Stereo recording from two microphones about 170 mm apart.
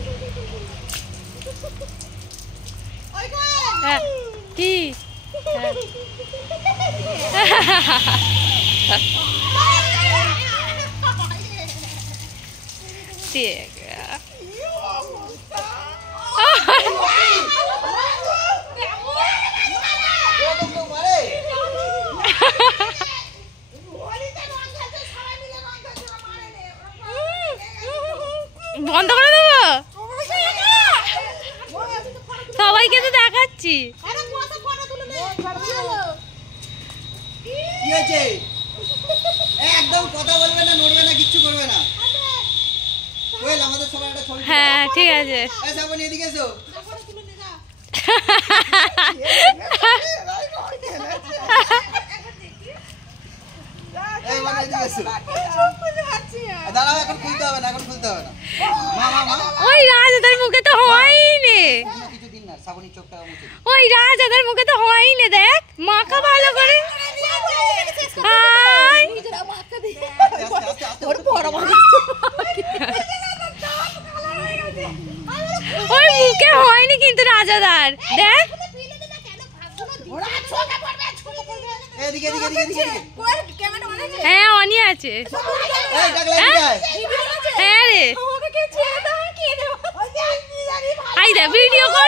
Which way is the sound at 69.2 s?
55° right (ahead or behind).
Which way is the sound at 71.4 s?
30° right (ahead or behind).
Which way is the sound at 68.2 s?
10° right (ahead or behind).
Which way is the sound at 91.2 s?
5° right (ahead or behind).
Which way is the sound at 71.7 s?
20° right (ahead or behind).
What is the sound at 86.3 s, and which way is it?
Speech, 5° right (ahead or behind).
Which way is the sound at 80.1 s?
10° left (ahead or behind).